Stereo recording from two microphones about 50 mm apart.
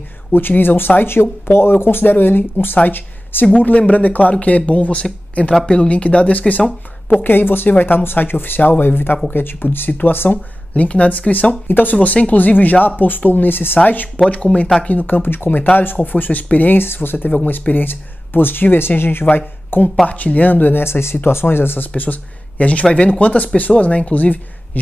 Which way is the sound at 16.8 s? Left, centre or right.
Left.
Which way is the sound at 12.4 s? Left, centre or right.
Left.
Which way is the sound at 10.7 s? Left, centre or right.
Left.